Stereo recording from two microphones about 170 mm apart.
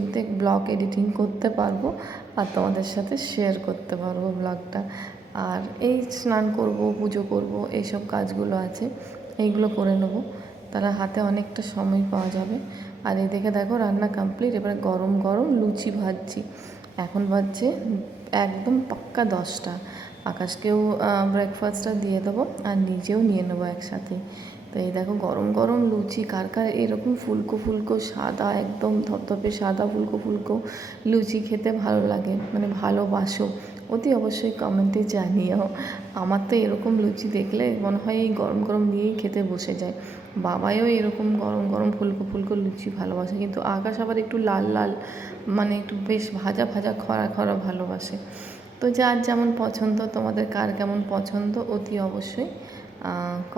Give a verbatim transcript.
প্রত্যেক blog editing করতে পারবো আর তোমাদের সাথে শেয়ার করতে পারবো ব্লগটা। আর এই স্নান করব, পুজো করব, এইসব কাজগুলো আছে, এইগুলো করে নেব, তারা হাতে অনেকটা সময় পাওয়া যাবে। আর এই দেখে দেখো রান্না কমপ্লিট। এবারে গরম গরম লুচি ভাজছি। এখন বাজছে একদম পাক্কা দশটা। আকাশকেও ব্রেকফাস্টটা দিয়ে দেবো আর নিজেও নিয়ে নেবো একসাথে। তো এই দেখো গরম গরম লুচি। কার কার এরকম ফুলকো ফুলকো সাদা, একদম ধপধপে সাদা ফুলকো ফুলকো লুচি খেতে ভালো লাগে, মানে ভালোবাসো, অতি অবশ্যই কমেন্টে জানিও। আমার তো এরকম লুচি দেখলে মনে হয় এই গরম গরম নিয়েই খেতে বসে যায়। বাবাইও এরকম গরম গরম ফুলকো ফুলকো লুচি ভালোবাসে, কিন্তু আকাশ আবার একটু লাল লাল, মানে একটু বেশ ভাজা ভাজা খরা খরা ভালোবাসে। তো যার যেমন পছন্দ, তোমাদের কার কেমন পছন্দ অতি অবশ্যই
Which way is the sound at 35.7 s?
20° right (ahead or behind).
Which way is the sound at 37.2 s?
20° right (ahead or behind).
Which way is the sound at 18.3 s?
25° right (ahead or behind).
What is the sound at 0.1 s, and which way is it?
A woman's voice, 25° right (ahead or behind).